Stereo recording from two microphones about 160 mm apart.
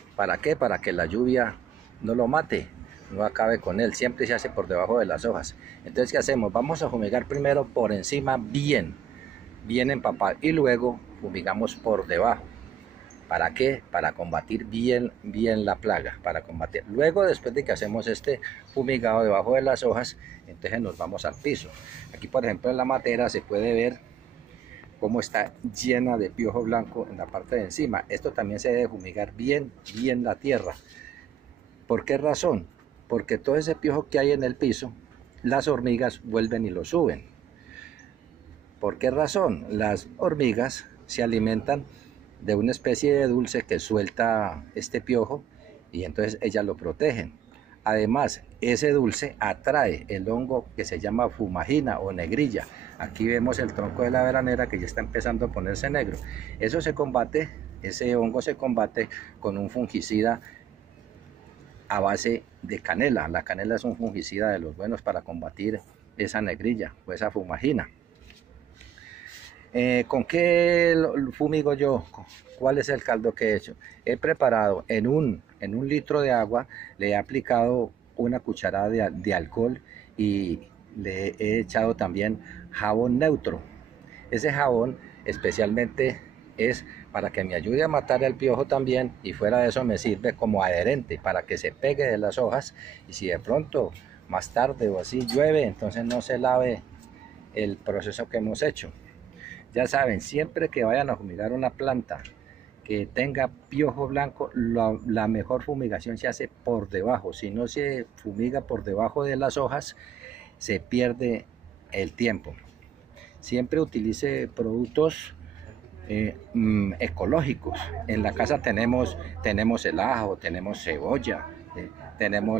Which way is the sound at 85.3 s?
10° right (ahead or behind).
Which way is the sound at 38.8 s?
5° right (ahead or behind).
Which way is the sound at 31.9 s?
5° right (ahead or behind).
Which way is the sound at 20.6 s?
5° right (ahead or behind).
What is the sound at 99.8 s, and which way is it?
A man's voice, centre (ahead or behind).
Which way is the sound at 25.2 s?
15° right (ahead or behind).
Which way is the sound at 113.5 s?
5° right (ahead or behind).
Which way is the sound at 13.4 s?
5° right (ahead or behind).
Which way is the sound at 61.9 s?
10° right (ahead or behind).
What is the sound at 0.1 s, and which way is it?
Speech, 10° right (ahead or behind).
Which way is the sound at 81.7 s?
Centre (ahead or behind).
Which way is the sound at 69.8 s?
10° right (ahead or behind).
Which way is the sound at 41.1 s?
5° right (ahead or behind).